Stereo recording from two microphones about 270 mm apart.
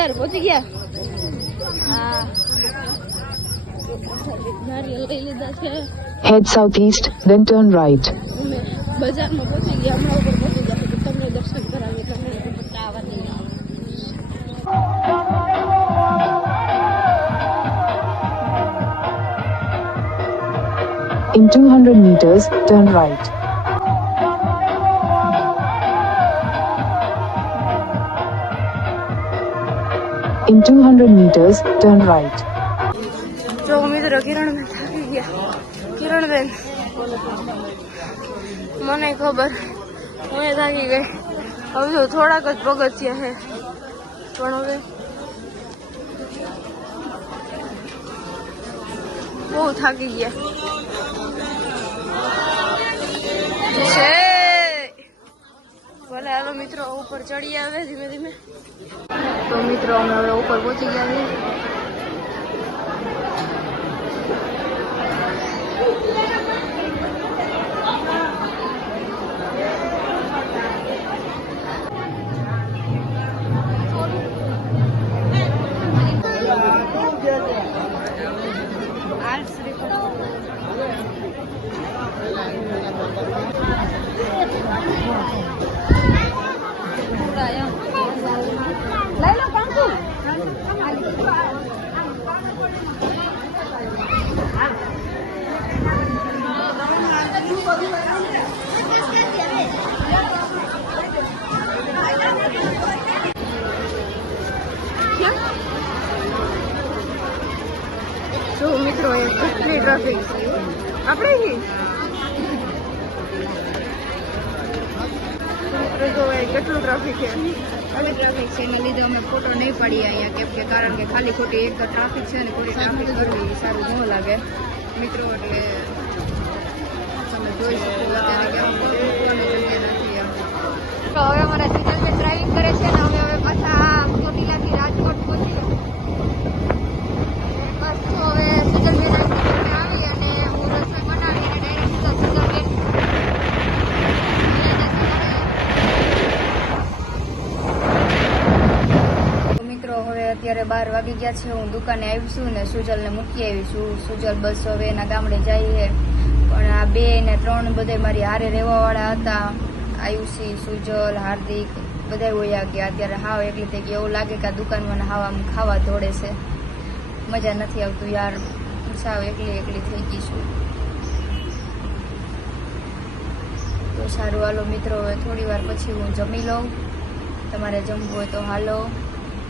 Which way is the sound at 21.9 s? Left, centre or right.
Centre.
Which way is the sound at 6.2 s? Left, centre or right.
Centre.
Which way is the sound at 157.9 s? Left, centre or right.
Centre.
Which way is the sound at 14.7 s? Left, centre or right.
Centre.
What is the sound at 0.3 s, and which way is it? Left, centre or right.
Speech, centre.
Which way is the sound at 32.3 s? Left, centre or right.
Centre.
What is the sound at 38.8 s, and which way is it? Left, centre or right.
A woman's voice, centre.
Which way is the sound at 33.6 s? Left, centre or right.
Centre.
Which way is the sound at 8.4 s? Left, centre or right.
Centre.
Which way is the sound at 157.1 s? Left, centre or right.
Centre.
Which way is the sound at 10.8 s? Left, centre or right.
Centre.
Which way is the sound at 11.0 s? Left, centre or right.
Centre.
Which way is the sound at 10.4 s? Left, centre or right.
Centre.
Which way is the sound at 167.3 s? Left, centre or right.
Centre.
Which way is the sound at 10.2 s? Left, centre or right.
Centre.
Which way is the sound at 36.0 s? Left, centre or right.
Centre.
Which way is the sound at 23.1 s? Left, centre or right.
Centre.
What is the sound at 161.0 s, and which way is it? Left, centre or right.
Speech, centre.